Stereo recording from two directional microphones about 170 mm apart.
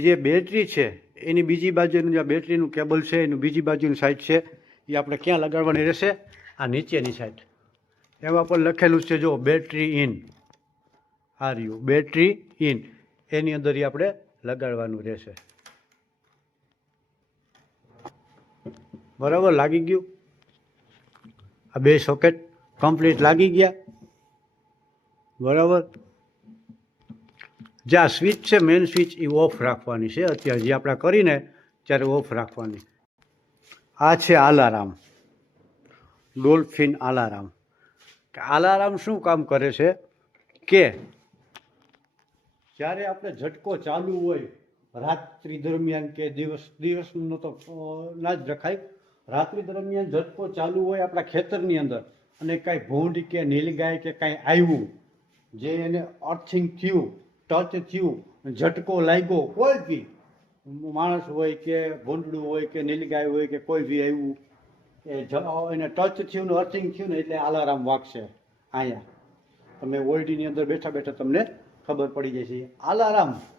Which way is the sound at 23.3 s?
35° right (ahead or behind).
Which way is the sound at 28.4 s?
Centre (ahead or behind).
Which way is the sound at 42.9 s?
30° right (ahead or behind).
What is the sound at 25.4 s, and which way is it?
A man's voice, 45° right (ahead or behind).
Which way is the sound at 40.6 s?
5° right (ahead or behind).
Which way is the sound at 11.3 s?
10° right (ahead or behind).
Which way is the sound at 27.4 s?
Centre (ahead or behind).